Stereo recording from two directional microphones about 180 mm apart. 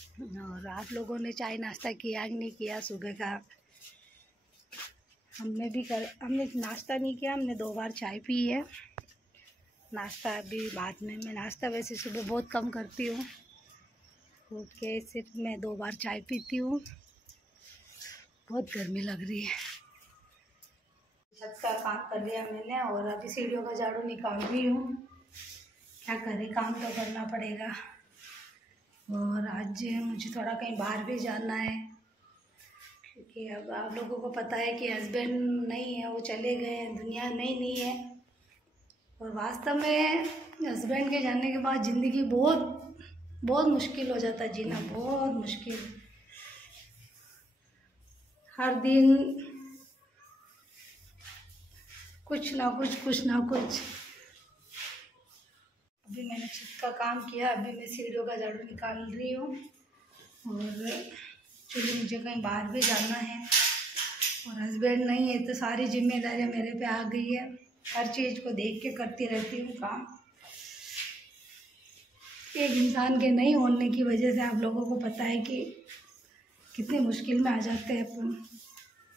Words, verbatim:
और आप लोगों ने चाय नाश्ता किया कि नहीं किया सुबह का? हमने भी कर हमने नाश्ता नहीं किया, हमने दो बार चाय पी है। नाश्ता अभी बाद में। मैं नाश्ता वैसे सुबह बहुत कम करती हूँ, ओके सिर्फ मैं दो बार चाय पीती हूँ। बहुत गर्मी लग रही है। छत का काम कर लिया मैंने और अभी सीढ़ियों का झाड़ू निकाल रही हूँ। क्या करें, काम तो करना पड़ेगा। और आज मुझे थोड़ा कहीं बाहर भी जाना है, क्योंकि अब आप लोगों को पता है कि हस्बैंड नहीं है, वो चले गए हैं, दुनिया नहीं नहीं है। और वास्तव में हस्बैंड के जाने के बाद ज़िंदगी बहुत बहुत मुश्किल हो जाता है जीना, बहुत मुश्किल। हर दिन कुछ ना कुछ कुछ ना कुछ। अभी मैंने छत का काम किया, अभी मैं सीढ़ियों का झाड़ू निकाल रही हूँ। और चलिए मुझे कहीं बाहर भी जाना है और हस्बैंड नहीं है तो सारी जिम्मेदारियाँ मेरे पे आ गई है। हर चीज़ को देख के करती रहती हूँ काम। एक इंसान के नहीं होने की वजह से आप लोगों को पता है कि कितनी मुश्किल में आ जाते हैं अपन।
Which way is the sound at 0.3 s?
10° left (ahead or behind).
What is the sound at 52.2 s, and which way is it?
Speech, 10° left (ahead or behind).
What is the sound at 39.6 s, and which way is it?
A woman's voice, centre (ahead or behind).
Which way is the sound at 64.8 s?
10° right (ahead or behind).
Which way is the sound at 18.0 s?
20° left (ahead or behind).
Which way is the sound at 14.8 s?
15° left (ahead or behind).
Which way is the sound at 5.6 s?
10° left (ahead or behind).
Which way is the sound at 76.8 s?
5° left (ahead or behind).